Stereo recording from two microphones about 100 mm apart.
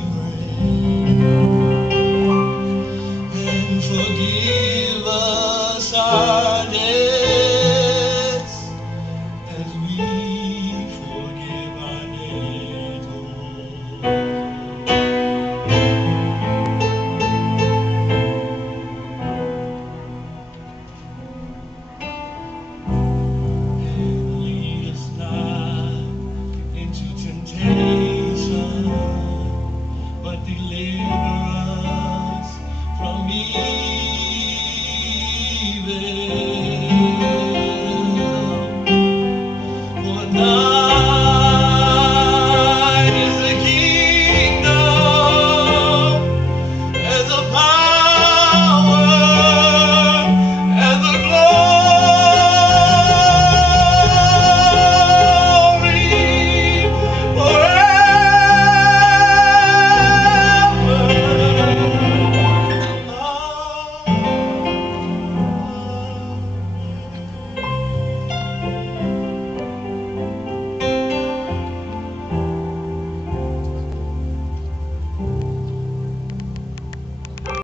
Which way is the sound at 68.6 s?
10° left (ahead or behind).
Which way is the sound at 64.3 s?
5° left (ahead or behind).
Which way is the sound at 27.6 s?
10° left (ahead or behind).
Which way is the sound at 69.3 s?
Centre (ahead or behind).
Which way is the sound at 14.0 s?
10° left (ahead or behind).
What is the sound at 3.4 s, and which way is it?
Music, 15° left (ahead or behind).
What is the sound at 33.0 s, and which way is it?
Music, 10° left (ahead or behind).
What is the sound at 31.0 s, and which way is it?
Music, 10° left (ahead or behind).